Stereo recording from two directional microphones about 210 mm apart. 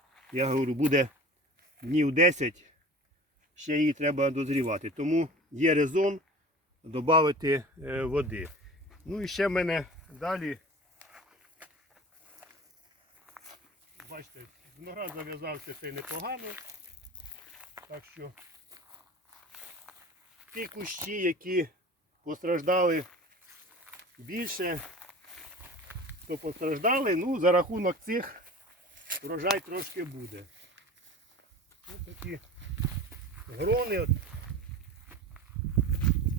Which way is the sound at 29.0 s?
45° right (ahead or behind).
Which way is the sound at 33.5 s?
50° right (ahead or behind).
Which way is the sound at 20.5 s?
40° right (ahead or behind).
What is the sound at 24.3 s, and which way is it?
Speech, 40° right (ahead or behind).